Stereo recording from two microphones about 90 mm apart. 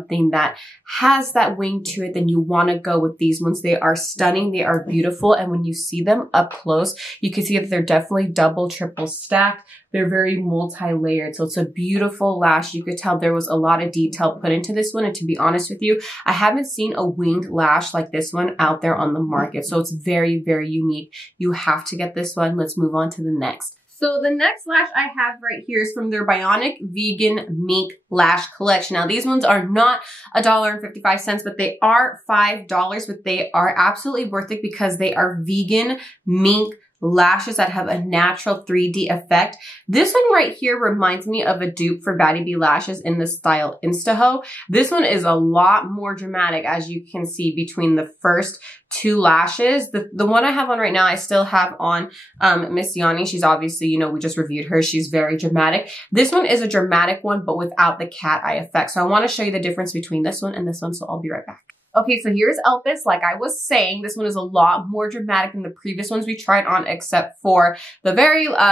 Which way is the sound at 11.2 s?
5° right (ahead or behind).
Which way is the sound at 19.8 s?
5° left (ahead or behind).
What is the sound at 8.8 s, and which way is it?
Speech, 15° right (ahead or behind).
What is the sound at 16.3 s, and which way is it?
Speech, 5° left (ahead or behind).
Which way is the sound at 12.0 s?
20° left (ahead or behind).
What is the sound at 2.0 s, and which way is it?
Speech, 20° left (ahead or behind).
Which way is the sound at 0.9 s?
5° left (ahead or behind).